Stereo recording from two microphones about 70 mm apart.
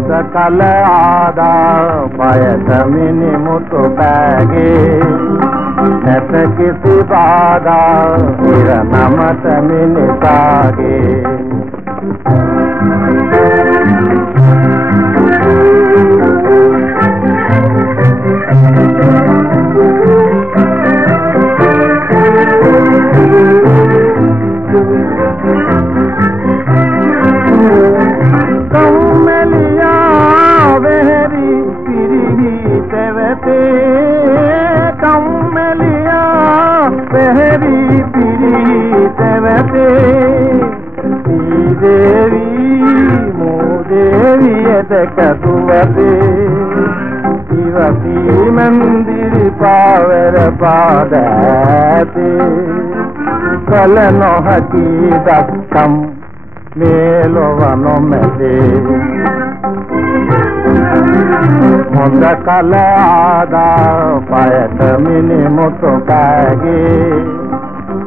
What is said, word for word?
ಸಕಲ ಆದ ಬಯಸಮಿನಿ ಮುತ್ತು ಪ್ಯಾಗೆ ನೆತ ಕಿಸಿ ಬಾದ ಇರ ನಮತ ಮಿನಿ ಸಾಗೆ कतुवते शिवती मंदिर पावर पादते कल नोहकी दत्तम मेलो वनो मेले मुंद कल आदा पायत मिनि मुतो कागे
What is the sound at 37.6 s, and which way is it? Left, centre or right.
Music, right.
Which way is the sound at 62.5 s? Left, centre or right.
Right.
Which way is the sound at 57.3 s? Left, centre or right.
Right.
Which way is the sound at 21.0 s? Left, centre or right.
Right.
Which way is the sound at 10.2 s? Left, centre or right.
Right.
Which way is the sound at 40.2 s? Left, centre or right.
Right.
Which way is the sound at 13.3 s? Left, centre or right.
Right.